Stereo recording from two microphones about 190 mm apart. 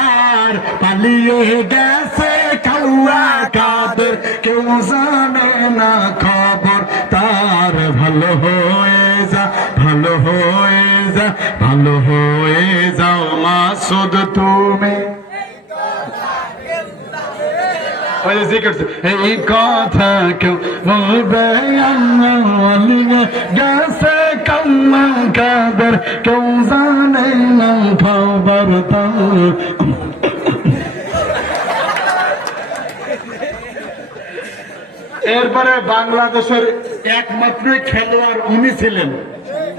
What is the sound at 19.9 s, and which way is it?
Music, 5° right (ahead or behind).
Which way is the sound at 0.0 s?
40° left (ahead or behind).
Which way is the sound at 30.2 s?
40° right (ahead or behind).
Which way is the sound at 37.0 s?
50° right (ahead or behind).